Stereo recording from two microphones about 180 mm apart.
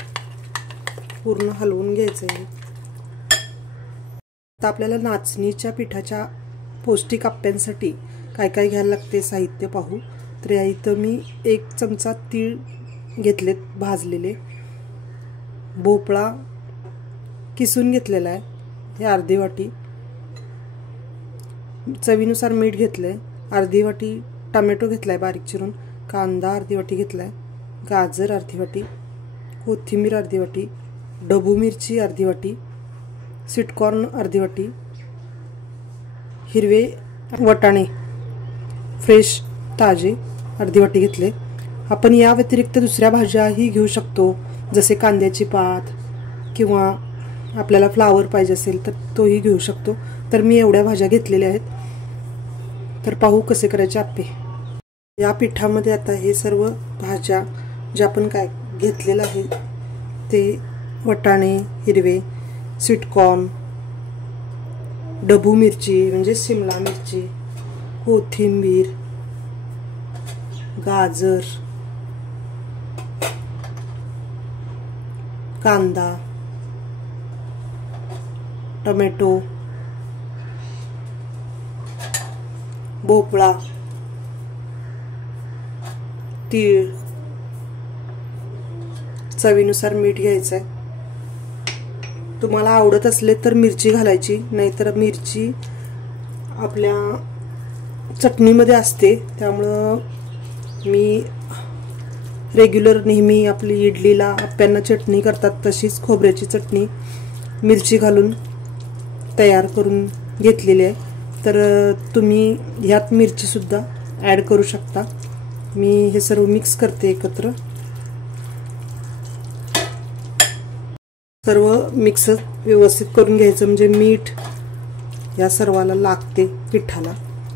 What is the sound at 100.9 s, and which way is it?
Speech, 60° left (ahead or behind).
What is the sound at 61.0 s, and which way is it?
Speech, 55° left (ahead or behind).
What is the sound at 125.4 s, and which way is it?
Speech, 70° left (ahead or behind).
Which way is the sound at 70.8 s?
60° left (ahead or behind).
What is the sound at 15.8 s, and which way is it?
Speech, 55° left (ahead or behind).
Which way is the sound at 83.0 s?
55° left (ahead or behind).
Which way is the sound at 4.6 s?
55° left (ahead or behind).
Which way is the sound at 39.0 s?
50° left (ahead or behind).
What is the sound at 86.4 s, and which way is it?
Speech, 55° left (ahead or behind).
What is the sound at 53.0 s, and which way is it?
Speech, 50° left (ahead or behind).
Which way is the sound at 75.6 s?
60° left (ahead or behind).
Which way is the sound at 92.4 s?
60° left (ahead or behind).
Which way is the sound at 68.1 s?
65° left (ahead or behind).